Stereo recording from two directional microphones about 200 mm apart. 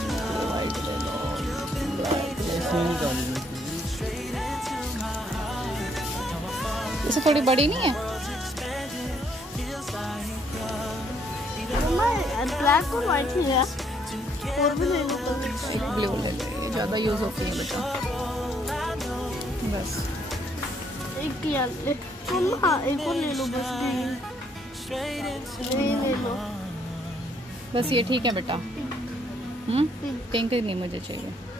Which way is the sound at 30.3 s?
25° right (ahead or behind).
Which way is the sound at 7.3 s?
30° right (ahead or behind).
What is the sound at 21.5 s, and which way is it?
A woman's voice, 10° left (ahead or behind).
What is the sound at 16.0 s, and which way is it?
Speech, 20° right (ahead or behind).